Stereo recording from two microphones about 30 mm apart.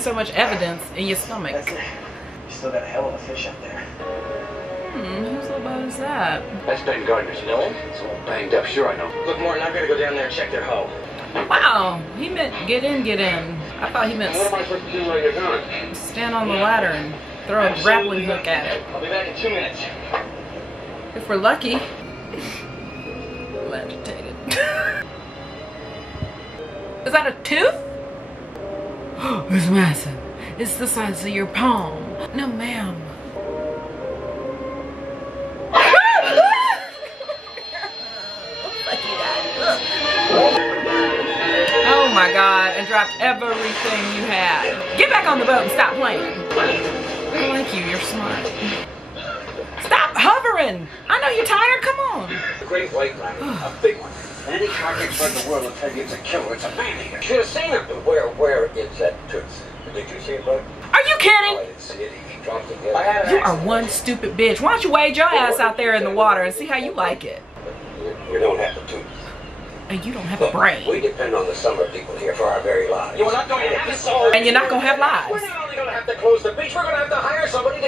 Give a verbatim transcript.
So much evidence in your stomach. That's it. You still got a hell of a fish up there. Hmm, whose little boat is that? That's Ben Gardner's, you know him? It's all banged up, sure I know. Look, Morton, I've got to go down there and check their hull. Wow, he meant get in, get in. I thought he meant what am I supposed to do while you're gone? Stand on the ladder and throw a grappling hook at it. I'll be back in two minutes. If we're lucky. I'm agitated. Is that a tooth? It's massive. It's the size of your palm. No, ma'am. Oh my God, and dropped everything you had. Get back on the boat and stop playing. I like you, you're smart. Stop hovering. I know you're tired, come on. A great white rabbit, a big one. Any carcass in the world will tell you it's a killer, it's a man-eater. You should have seen him. Where, where is that tooth? Did you see it, bud? Are you kidding? Oh, I didn't see it. He dropped it. I had you are one stupid bitch. Why don't you wade your ass out there in the water and see how you like it? You don't have the tooth. And you don't have Look, a brain. We depend on the summer people here for our very lives. You're not going to have this all. And you're not going to have lives. We're not only going to have to close the beach, we're going to have to hire somebody to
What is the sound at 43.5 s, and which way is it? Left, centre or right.
Speech, centre.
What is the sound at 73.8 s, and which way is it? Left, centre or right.
A man's voice, left.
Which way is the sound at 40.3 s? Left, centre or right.
Centre.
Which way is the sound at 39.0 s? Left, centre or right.
Centre.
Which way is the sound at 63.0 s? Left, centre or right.
Centre.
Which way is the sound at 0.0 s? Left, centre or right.
Centre.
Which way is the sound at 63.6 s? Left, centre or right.
Centre.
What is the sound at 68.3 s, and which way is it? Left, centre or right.
Speech, left.